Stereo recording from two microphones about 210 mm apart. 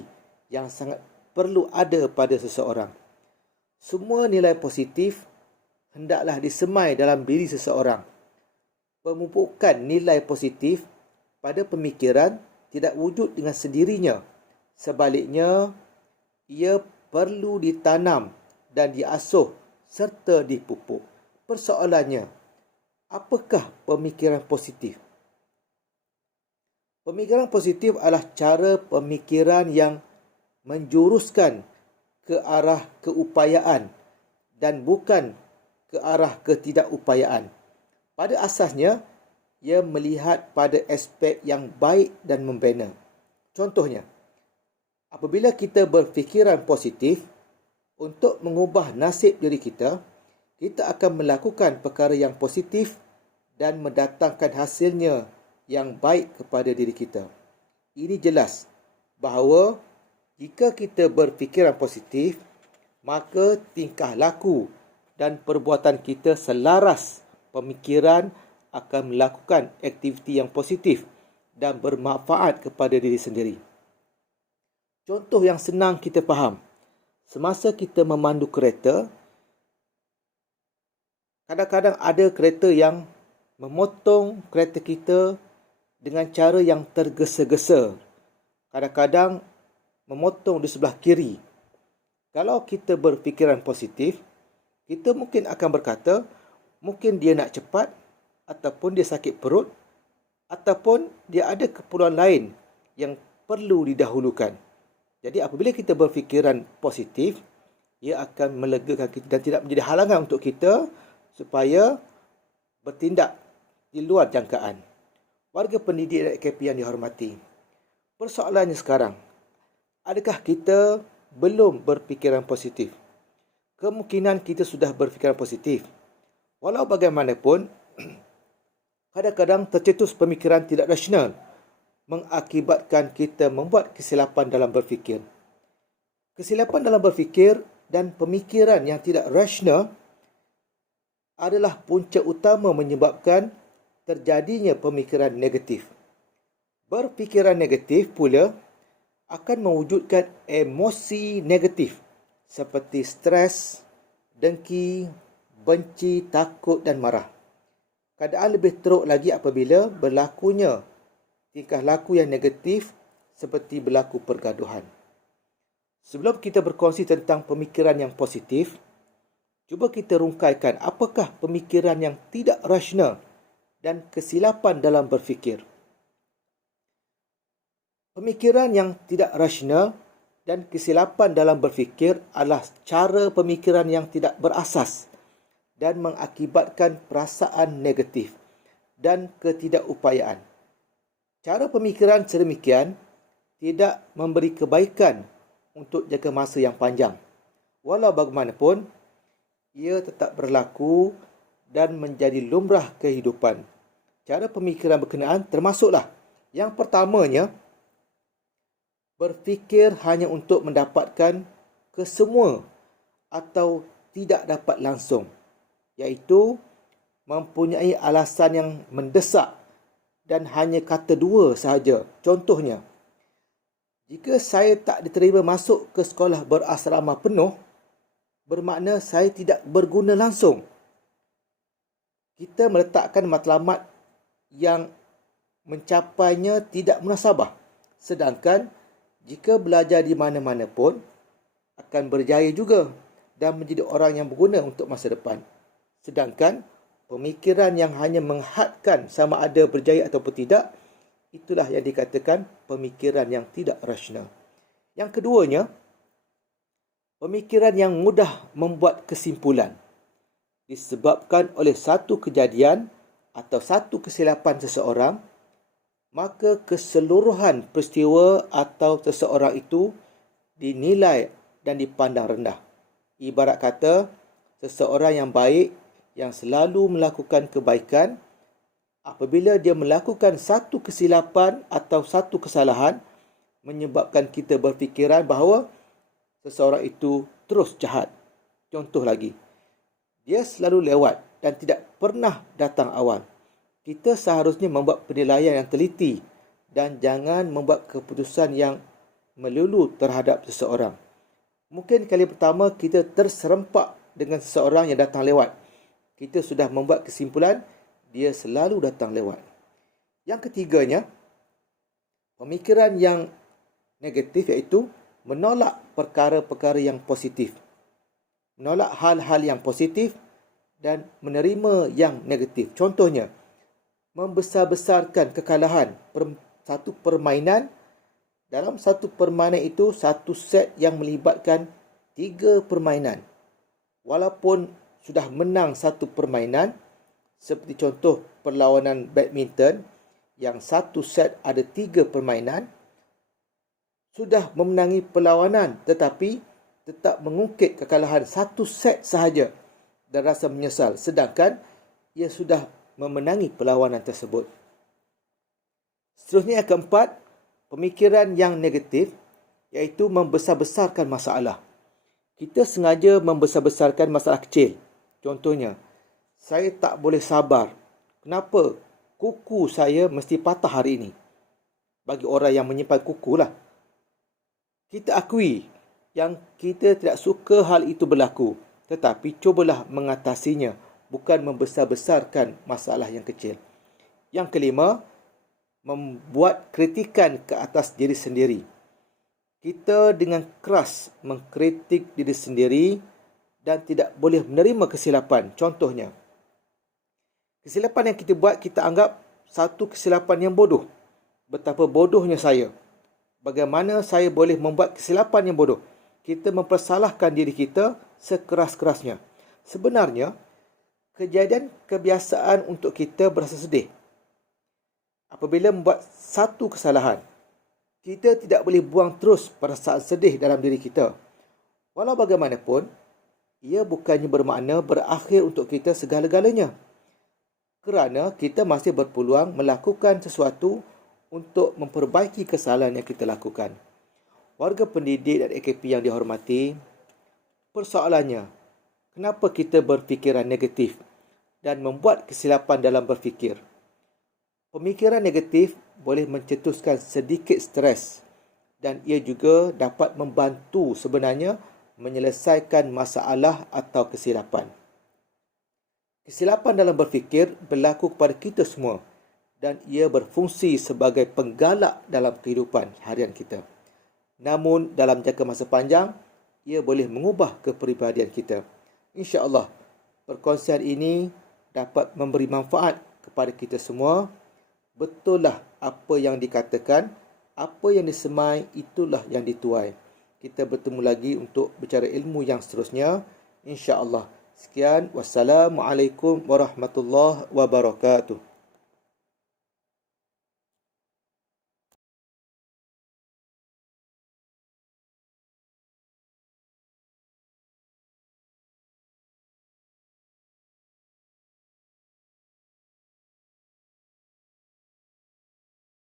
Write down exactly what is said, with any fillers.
yang sangat perlu ada pada seseorang. Semua nilai positif hendaklah disemai dalam diri seseorang. Pemupukan nilai positif pada pemikiran tidak wujud dengan sendirinya. Sebaliknya, ia perlu ditanam dan diasuh serta dipupuk. Persoalannya, apakah pemikiran positif? Pemikiran positif adalah cara pemikiran yang menjuruskan ke arah keupayaan dan bukan ke arah ketidakupayaan. Pada asasnya, ia melihat pada aspek yang baik dan membina. Contohnya, apabila kita berfikiran positif untuk mengubah nasib diri kita, kita akan melakukan perkara yang positif dan mendatangkan hasilnya yang baik kepada diri kita. Ini jelas bahawa jika kita berfikiran positif, maka tingkah laku dan perbuatan kita selaras. Pemikiran akan melakukan aktiviti yang positif dan bermanfaat kepada diri sendiri. Contoh yang senang kita faham. Semasa kita memandu kereta, kadang-kadang ada kereta yang memotong kereta kita dengan cara yang tergesa-gesa. Kadang-kadang memotong di sebelah kiri. Kalau kita berfikiran positif, kita mungkin akan berkata, mungkin dia nak cepat, ataupun dia sakit perut, ataupun dia ada keperluan lain yang perlu didahulukan. Jadi apabila kita berfikiran positif, ia akan melegakan kita dan tidak menjadi halangan untuk kita supaya bertindak di luar jangkaan. Warga pendidik A K P yang dihormati, persoalannya sekarang, adakah kita belum berfikiran positif? Kemungkinan kita sudah berfikiran positif. Walau bagaimanapun, kadang-kadang tercetus pemikiran tidak rasional mengakibatkan kita membuat kesilapan dalam berfikir. Kesilapan dalam berfikir dan pemikiran yang tidak rasional adalah punca utama menyebabkan terjadinya pemikiran negatif. Berfikiran negatif pula akan mewujudkan emosi negatif seperti stres, dengki, benci, takut dan marah. Keadaan lebih teruk lagi apabila berlakunya tingkah laku yang negatif seperti berlaku pergaduhan. Sebelum kita berkongsi tentang pemikiran yang positif, cuba kita rungkaikan apakah pemikiran yang tidak rasional dan kesilapan dalam berfikir. Pemikiran yang tidak rasional dan kesilapan dalam berfikir adalah cara pemikiran yang tidak berasas dan mengakibatkan perasaan negatif dan ketidakupayaan. Cara pemikiran sedemikian tidak memberi kebaikan untuk jangka masa yang panjang. Walau bagaimanapun, ia tetap berlaku dan menjadi lumrah kehidupan. Cara pemikiran berkenaan termasuklah yang pertamanya, berfikir hanya untuk mendapatkan kesemua atau tidak dapat langsung, iaitu mempunyai alasan yang mendesak dan hanya kata dua sahaja. Contohnya, jika saya tak diterima masuk ke sekolah berasrama penuh, bermakna saya tidak berguna langsung. Kita meletakkan matlamat yang mencapainya tidak munasabah. Sedangkan jika belajar di mana-mana pun akan berjaya juga dan menjadi orang yang berguna untuk masa depan. Sedangkan pemikiran yang hanya menghadkan sama ada berjaya ataupun tidak, itulah yang dikatakan pemikiran yang tidak rasional. Yang keduanya, Pemikiran yang mudah membuat kesimpulan disebabkan oleh satu kejadian atau satu kesilapan seseorang, maka keseluruhan peristiwa atau seseorang itu dinilai dan dipandang rendah. Ibarat kata, seseorang yang baik yang selalu melakukan kebaikan, apabila dia melakukan satu kesilapan atau satu kesalahan, menyebabkan kita berfikiran bahawa seseorang itu terus jahat. Contoh lagi, dia selalu lewat dan tidak pernah datang awal. Kita seharusnya membuat penilaian yang teliti dan jangan membuat keputusan yang melulu terhadap seseorang. Mungkin kali pertama kita terserempak dengan seseorang yang datang lewat. Kita sudah membuat kesimpulan dia selalu datang lewat. Yang ketiganya, pemikiran yang negatif iaitu menolak perkara-perkara yang positif. Menolak hal-hal yang positif dan menerima yang negatif. Contohnya, membesar-besarkan kekalahan per, satu permainan. Dalam satu permainan itu, satu set yang melibatkan tiga permainan. Walaupun sudah menang satu permainan, seperti contoh perlawanan badminton, yang satu set ada tiga permainan, sudah memenangi perlawanan tetapi tetap mengungkit kekalahan satu set sahaja dan rasa menyesal, sedangkan ia sudah memenangi perlawanan tersebut. Seterusnya yang keempat, pemikiran yang negatif iaitu membesar-besarkan masalah. Kita sengaja membesar-besarkan masalah kecil. Contohnya, saya tak boleh sabar. Kenapa kuku saya mesti patah hari ini? Bagi orang yang menyimpan kuku lah. Kita akui yang kita tidak suka hal itu berlaku, tetapi cubalah mengatasinya, bukan membesar-besarkan masalah yang kecil. Yang kelima, membuat kritikan ke atas diri sendiri. Kita dengan keras mengkritik diri sendiri dan tidak boleh menerima kesilapan. Contohnya, kesilapan yang kita buat, kita anggap satu kesilapan yang bodoh. Betapa bodohnya saya. Bagaimana saya boleh membuat kesilapan yang bodoh? Kita mempersalahkan diri kita sekeras-kerasnya. Sebenarnya, kejadian kebiasaan untuk kita berasa sedih. Apabila membuat satu kesalahan, kita tidak boleh buang terus perasaan sedih dalam diri kita. Walau bagaimanapun, ia bukannya bermakna berakhir untuk kita segala-galanya. Kerana kita masih berpeluang melakukan sesuatu untuk memperbaiki kesalahan yang kita lakukan. Warga pendidik dan A K P yang dihormati, persoalannya, kenapa kita berfikiran negatif dan membuat kesilapan dalam berfikir? Pemikiran negatif boleh mencetuskan sedikit stres dan ia juga dapat membantu sebenarnya menyelesaikan masalah atau kesilapan. Kesilapan dalam berfikir berlaku kepada kita semua dan ia berfungsi sebagai penggalak dalam kehidupan harian kita. Namun dalam jangka masa panjang, ia boleh mengubah kepribadian kita. InsyaAllah, perkongsian ini dapat memberi manfaat kepada kita semua. Betullah apa yang dikatakan, apa yang disemai, itulah yang dituai. Kita bertemu lagi untuk bicara ilmu yang seterusnya, InsyaAllah. Sekian, wassalamualaikum warahmatullahi wabarakatuh.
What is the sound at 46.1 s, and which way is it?
Speech, 45° left (ahead or behind).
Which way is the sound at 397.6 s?
35° left (ahead or behind).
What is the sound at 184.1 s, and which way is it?
Speech, 35° left (ahead or behind).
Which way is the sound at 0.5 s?
40° left (ahead or behind).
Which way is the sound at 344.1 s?
40° left (ahead or behind).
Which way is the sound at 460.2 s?
35° left (ahead or behind).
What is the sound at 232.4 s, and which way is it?
Speech, 40° left (ahead or behind).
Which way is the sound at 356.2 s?
35° left (ahead or behind).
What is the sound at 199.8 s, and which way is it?
Speech, 40° left (ahead or behind).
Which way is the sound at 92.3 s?
35° left (ahead or behind).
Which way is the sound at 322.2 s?
40° left (ahead or behind).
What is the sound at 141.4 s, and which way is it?
Speech, 40° left (ahead or behind).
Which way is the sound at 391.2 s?
35° left (ahead or behind).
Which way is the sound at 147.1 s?
40° left (ahead or behind).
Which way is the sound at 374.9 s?
35° left (ahead or behind).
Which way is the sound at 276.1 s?
35° left (ahead or behind).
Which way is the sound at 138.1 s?
40° left (ahead or behind).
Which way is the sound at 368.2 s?
35° left (ahead or behind).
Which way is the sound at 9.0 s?
40° left (ahead or behind).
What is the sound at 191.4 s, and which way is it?
Speech, 40° left (ahead or behind).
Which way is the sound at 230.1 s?
40° left (ahead or behind).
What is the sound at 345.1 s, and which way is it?
Speech, 40° left (ahead or behind).